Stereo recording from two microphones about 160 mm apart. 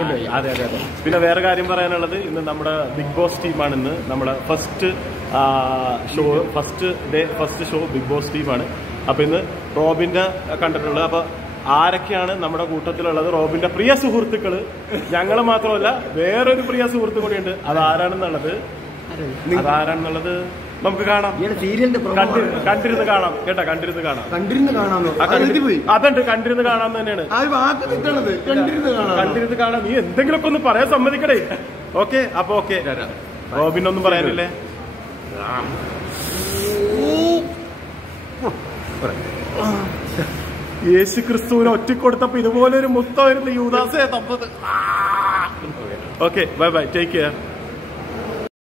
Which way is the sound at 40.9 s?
10° right (ahead or behind).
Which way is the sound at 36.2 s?
10° right (ahead or behind).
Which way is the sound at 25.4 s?
15° right (ahead or behind).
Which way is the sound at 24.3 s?
15° right (ahead or behind).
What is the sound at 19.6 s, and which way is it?
A man's voice, 10° right (ahead or behind).